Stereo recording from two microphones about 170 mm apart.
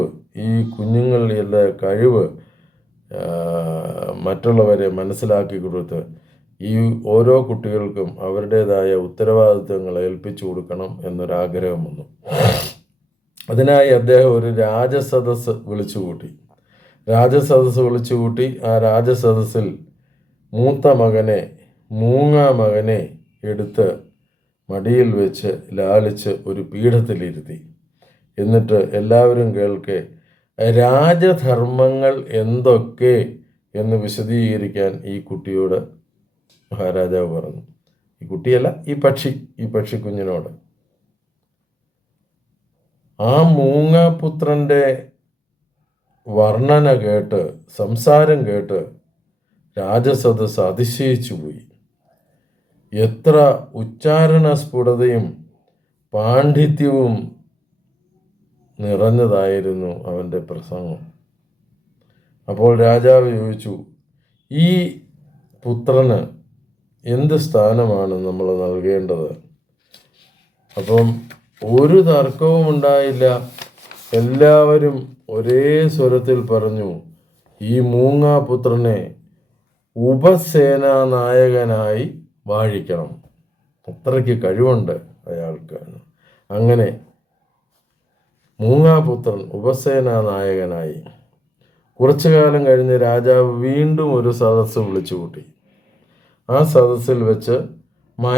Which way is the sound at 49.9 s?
10° left (ahead or behind).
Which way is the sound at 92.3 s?
65° left (ahead or behind).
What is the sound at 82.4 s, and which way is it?
Speech, 15° left (ahead or behind).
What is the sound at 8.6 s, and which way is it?
Speech, 10° left (ahead or behind).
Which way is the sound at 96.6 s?
5° left (ahead or behind).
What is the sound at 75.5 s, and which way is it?
A man's voice, 70° left (ahead or behind).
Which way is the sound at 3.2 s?
65° left (ahead or behind).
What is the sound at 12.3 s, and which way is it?
Gasp, 70° left (ahead or behind).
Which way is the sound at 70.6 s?
85° left.